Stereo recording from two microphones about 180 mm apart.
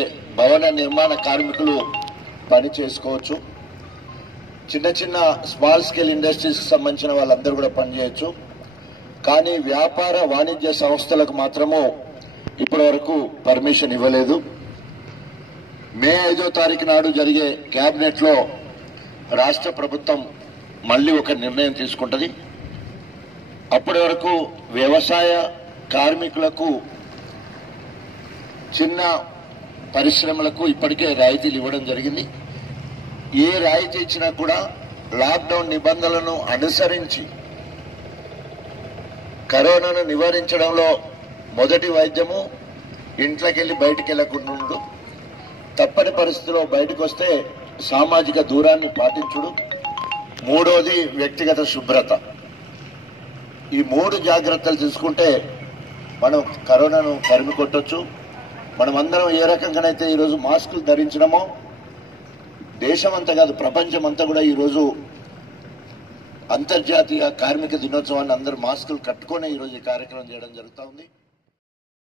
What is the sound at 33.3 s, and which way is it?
A man's voice, 25° left (ahead or behind).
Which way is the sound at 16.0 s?
20° left (ahead or behind).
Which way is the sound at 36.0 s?
20° left (ahead or behind).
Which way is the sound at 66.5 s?
20° left (ahead or behind).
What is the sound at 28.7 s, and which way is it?
A man's voice, 20° left (ahead or behind).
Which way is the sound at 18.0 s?
25° left (ahead or behind).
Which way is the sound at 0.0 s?
25° left (ahead or behind).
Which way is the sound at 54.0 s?
20° left (ahead or behind).